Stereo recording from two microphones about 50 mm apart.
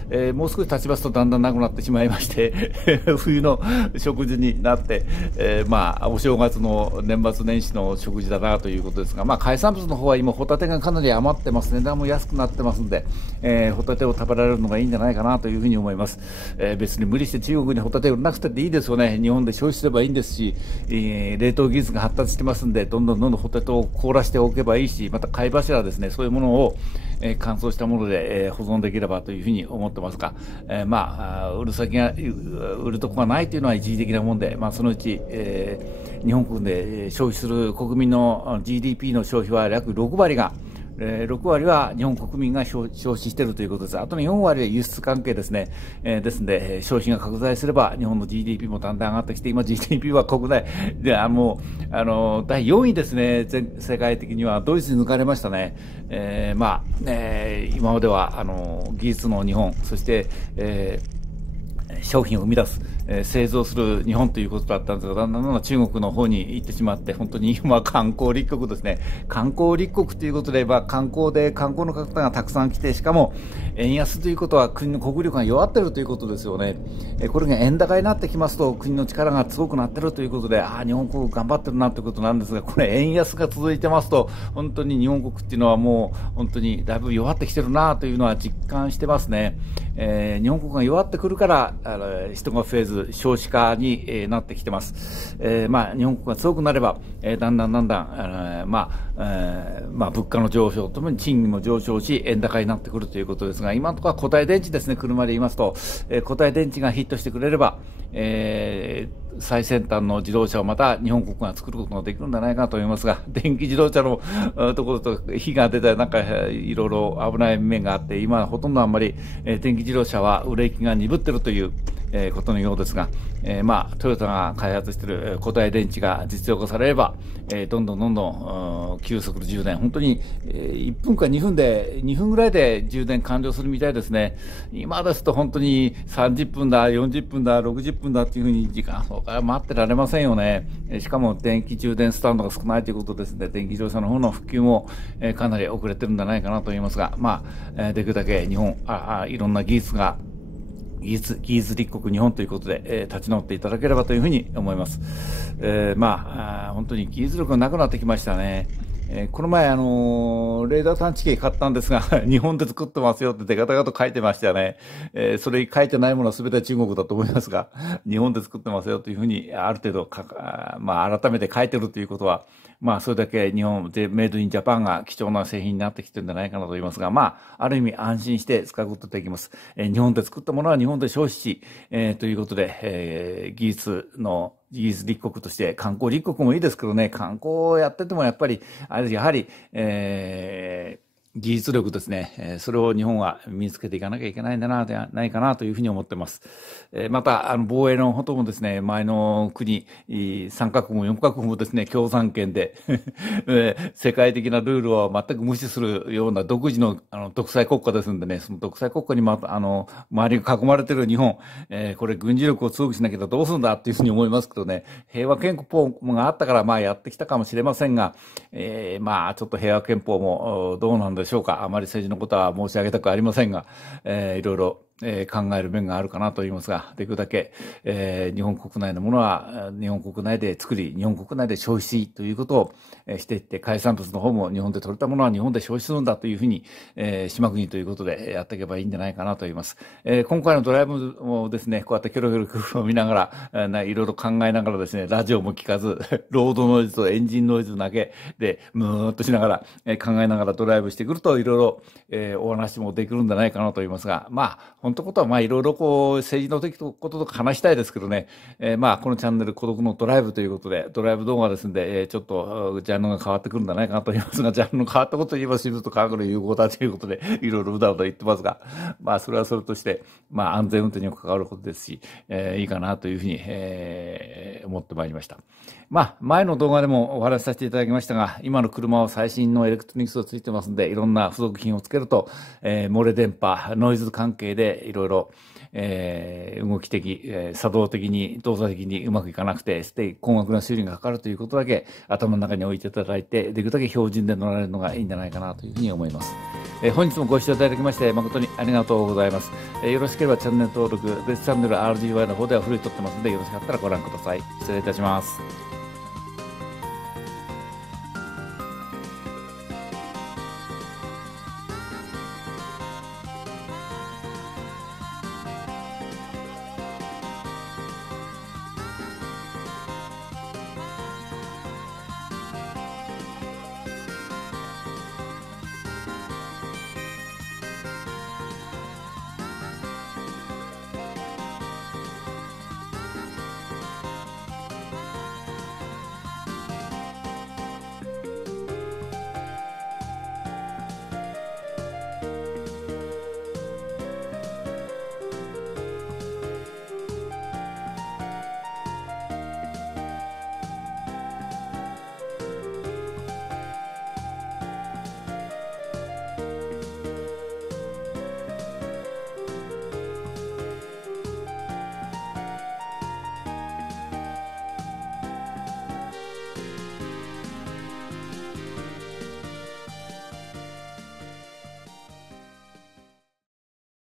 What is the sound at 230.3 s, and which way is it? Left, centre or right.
Speech, right.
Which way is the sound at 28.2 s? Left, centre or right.
Right.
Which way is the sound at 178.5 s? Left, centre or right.
Right.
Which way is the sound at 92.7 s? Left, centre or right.
Right.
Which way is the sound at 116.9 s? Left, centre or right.
Right.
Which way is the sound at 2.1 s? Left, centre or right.
Right.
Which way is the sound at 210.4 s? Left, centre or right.
Centre.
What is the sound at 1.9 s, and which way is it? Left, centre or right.
Speech, centre.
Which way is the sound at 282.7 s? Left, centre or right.
Right.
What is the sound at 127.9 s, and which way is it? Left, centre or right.
Speech, centre.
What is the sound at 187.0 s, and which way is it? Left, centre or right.
Speech, right.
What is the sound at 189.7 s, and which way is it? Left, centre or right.
Speech, right.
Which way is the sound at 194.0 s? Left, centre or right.
Centre.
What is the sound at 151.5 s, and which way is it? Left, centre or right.
Speech, right.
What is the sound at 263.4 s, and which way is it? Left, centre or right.
Speech, right.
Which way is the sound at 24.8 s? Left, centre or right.
Right.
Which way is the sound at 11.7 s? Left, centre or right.
Right.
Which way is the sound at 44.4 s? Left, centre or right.
Right.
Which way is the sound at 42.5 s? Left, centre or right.
Right.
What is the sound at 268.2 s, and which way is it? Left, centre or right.
Speech, right.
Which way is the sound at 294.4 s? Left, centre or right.
Right.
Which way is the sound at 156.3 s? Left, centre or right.
Right.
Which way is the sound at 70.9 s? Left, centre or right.
Right.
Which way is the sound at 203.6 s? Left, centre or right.
Right.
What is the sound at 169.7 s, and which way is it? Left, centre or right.
Speech, right.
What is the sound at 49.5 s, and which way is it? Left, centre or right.
Speech, right.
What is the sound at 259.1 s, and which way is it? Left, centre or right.
Speech, right.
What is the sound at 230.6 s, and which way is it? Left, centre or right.
Speech, right.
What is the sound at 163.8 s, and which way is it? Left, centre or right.
Speech, centre.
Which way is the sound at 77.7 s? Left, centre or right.
Right.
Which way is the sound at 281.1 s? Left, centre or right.
Right.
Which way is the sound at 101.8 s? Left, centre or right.
Right.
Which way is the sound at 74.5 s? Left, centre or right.
Right.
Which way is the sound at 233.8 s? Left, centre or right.
Right.